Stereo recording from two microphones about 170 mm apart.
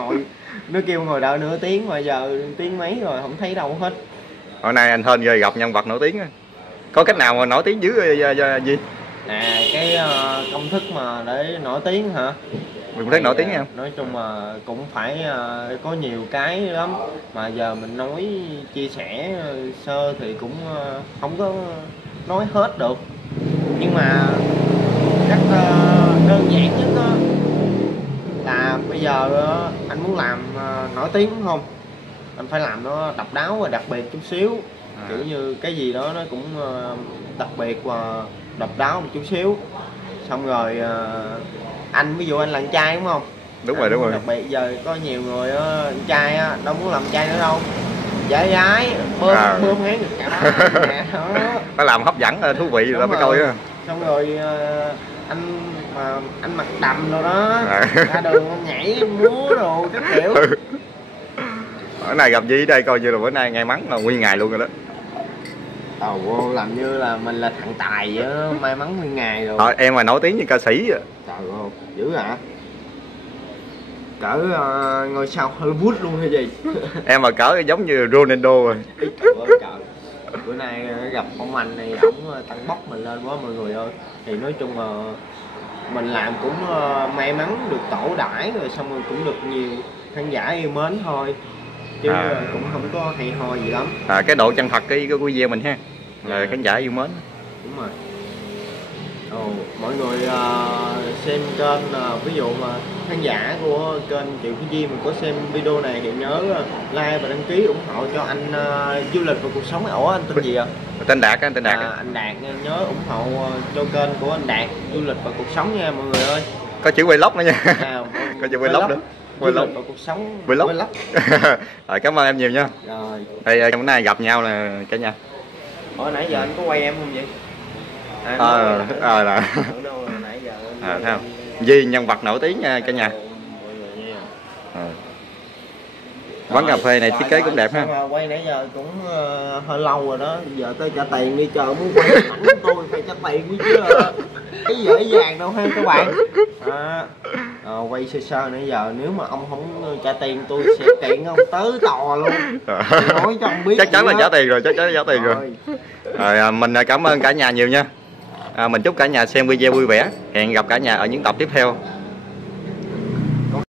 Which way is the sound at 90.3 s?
5° left (ahead or behind).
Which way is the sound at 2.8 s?
10° right (ahead or behind).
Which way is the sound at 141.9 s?
Centre (ahead or behind).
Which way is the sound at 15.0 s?
5° right (ahead or behind).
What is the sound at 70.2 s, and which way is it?
Speech, 10° left (ahead or behind).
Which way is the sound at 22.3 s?
Centre (ahead or behind).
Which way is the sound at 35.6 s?
Centre (ahead or behind).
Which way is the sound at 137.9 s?
90° left.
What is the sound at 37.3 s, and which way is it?
Speech, centre (ahead or behind).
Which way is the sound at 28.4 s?
Centre (ahead or behind).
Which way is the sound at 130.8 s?
5° right (ahead or behind).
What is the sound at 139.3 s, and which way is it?
Speech, 20° left (ahead or behind).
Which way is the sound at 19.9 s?
5° right (ahead or behind).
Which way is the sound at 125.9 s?
10° left (ahead or behind).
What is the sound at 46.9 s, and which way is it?
A man's voice, 5° right (ahead or behind).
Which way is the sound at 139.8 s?
10° left (ahead or behind).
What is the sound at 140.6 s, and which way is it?
Speech, 15° right (ahead or behind).